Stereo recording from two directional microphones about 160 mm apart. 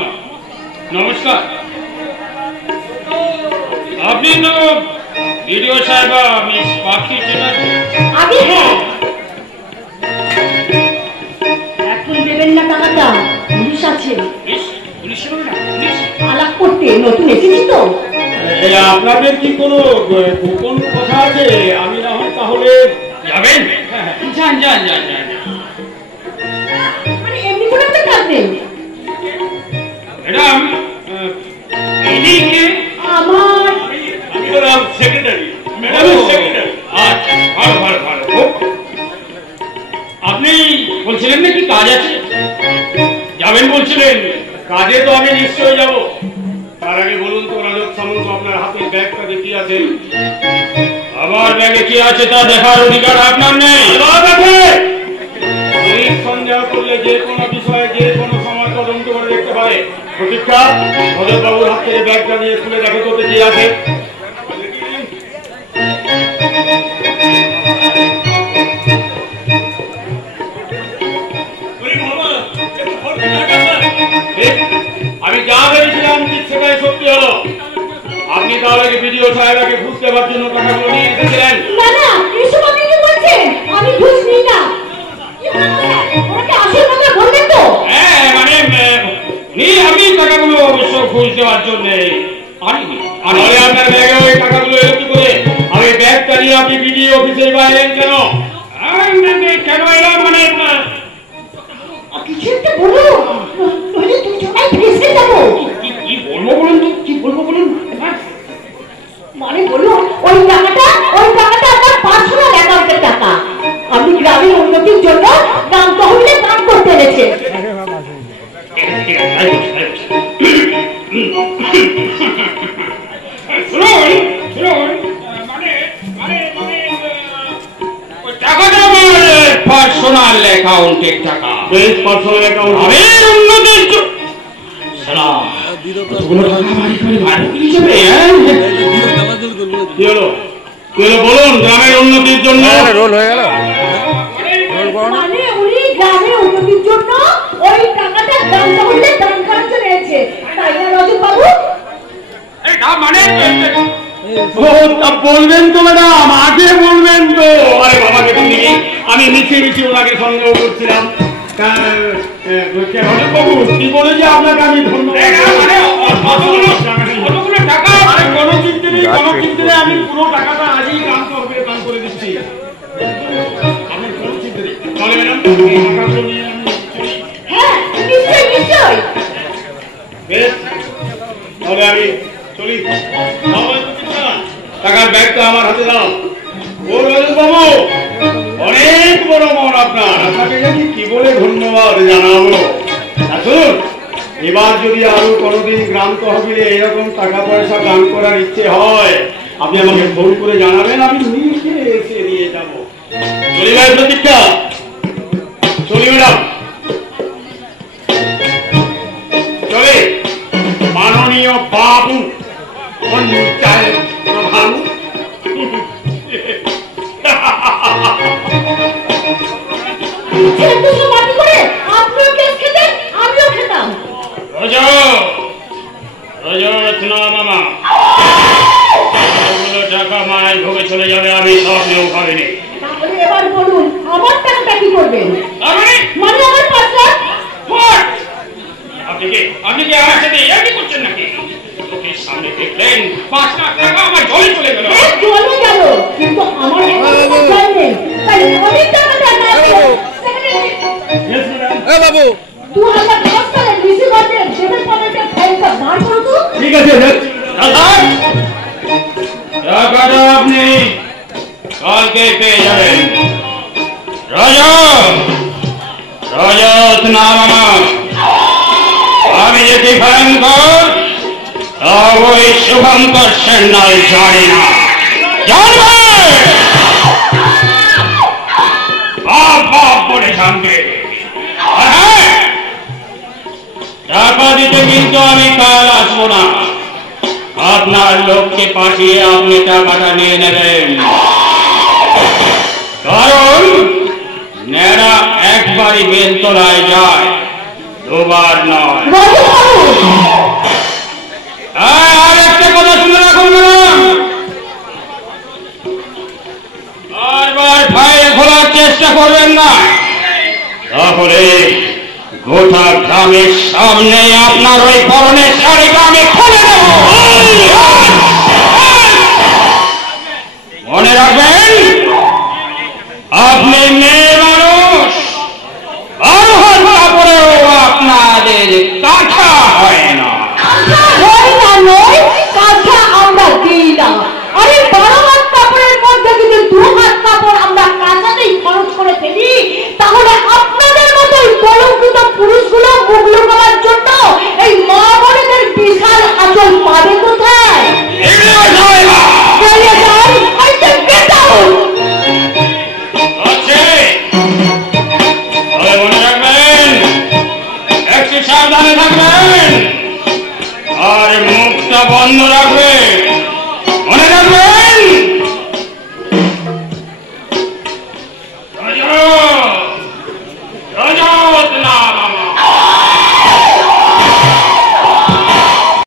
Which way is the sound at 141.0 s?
45° right (ahead or behind).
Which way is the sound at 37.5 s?
45° right (ahead or behind).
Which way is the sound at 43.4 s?
40° right (ahead or behind).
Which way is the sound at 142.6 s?
10° left (ahead or behind).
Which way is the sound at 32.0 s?
45° right (ahead or behind).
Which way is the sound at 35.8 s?
40° right (ahead or behind).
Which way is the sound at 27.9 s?
45° right (ahead or behind).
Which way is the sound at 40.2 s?
45° right (ahead or behind).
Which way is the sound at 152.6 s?
30° right (ahead or behind).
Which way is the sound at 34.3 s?
45° right (ahead or behind).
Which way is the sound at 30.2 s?
45° right (ahead or behind).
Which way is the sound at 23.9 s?
40° right (ahead or behind).